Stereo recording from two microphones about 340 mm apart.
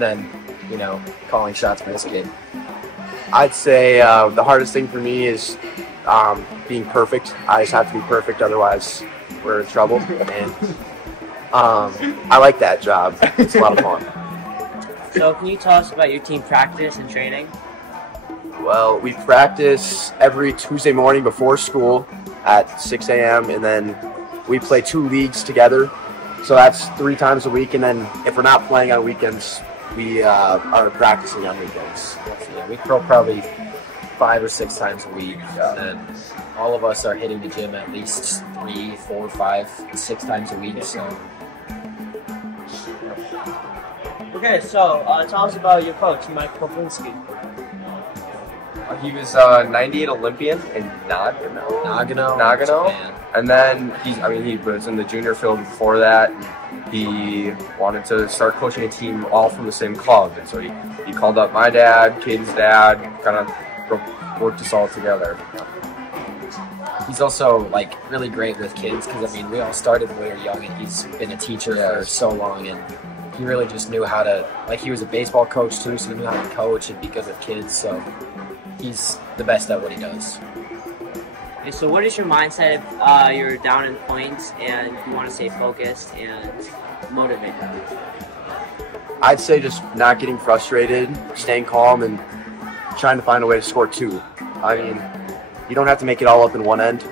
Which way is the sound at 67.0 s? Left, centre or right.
Centre.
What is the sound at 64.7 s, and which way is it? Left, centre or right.
Speech, centre.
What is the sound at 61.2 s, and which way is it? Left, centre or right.
Speech, centre.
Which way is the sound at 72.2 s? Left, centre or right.
Centre.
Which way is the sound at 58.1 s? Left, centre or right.
Centre.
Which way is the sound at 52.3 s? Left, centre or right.
Centre.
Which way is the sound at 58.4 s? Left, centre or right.
Centre.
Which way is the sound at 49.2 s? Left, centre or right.
Centre.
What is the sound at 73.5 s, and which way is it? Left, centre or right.
Speech, centre.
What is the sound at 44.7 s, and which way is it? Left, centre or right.
Speech, centre.